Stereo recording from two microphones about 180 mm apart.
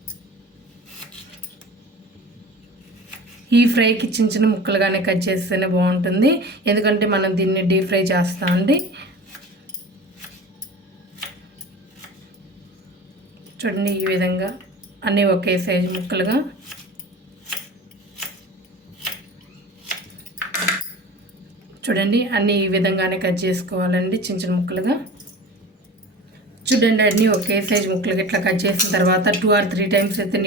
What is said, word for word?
ఈ ఫ్రైకి చిన్న చిన్న ముక్కలుగానే కట్ చేస్తేనే బాగుంటుంది, ఎందుకంటే మనం దీన్ని డీప్ ఫ్రై చేస్తామండి. చూడండి ఈ విధంగా అన్నీ ఒకే సైజు ముక్కలుగా. చూడండి అన్నీ ఈ విధంగానే కట్ చేసుకోవాలండి చిన్న చిన్న ముక్కలుగా. చూడండి అన్నీ ఒకే సైజు ముక్కలుగా ఇట్లా కట్ చేసిన తర్వాత టూ ఆర్ త్రీ టైమ్స్ అయితే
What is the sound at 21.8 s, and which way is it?
Speech, 65° right (ahead or behind).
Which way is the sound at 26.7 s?
70° right (ahead or behind).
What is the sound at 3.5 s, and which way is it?
Speech, 70° right (ahead or behind).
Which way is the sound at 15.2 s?
70° right (ahead or behind).